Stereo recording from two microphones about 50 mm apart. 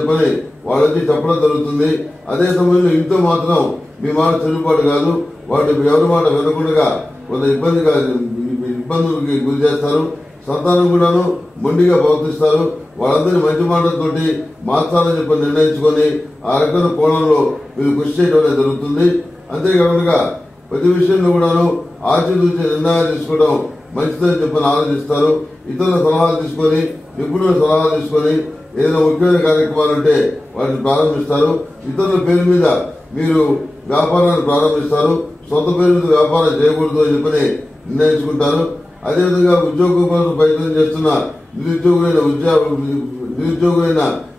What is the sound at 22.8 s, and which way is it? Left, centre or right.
A man's voice, centre.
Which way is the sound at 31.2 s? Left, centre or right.
Centre.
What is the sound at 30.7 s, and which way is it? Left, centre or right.
A man's voice, left.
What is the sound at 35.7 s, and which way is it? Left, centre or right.
A man's voice, left.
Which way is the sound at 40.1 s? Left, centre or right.
Left.